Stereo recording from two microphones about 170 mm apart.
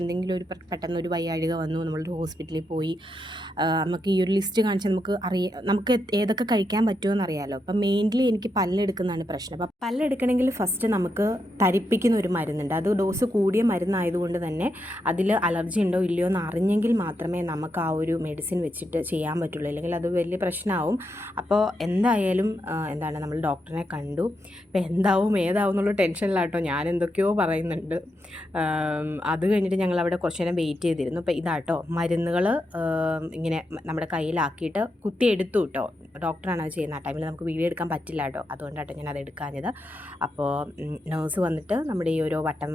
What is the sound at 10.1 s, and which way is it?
A woman's voice, 10° right (ahead or behind).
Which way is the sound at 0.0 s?
25° right (ahead or behind).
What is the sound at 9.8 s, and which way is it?
A woman's voice, centre (ahead or behind).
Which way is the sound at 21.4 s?
5° right (ahead or behind).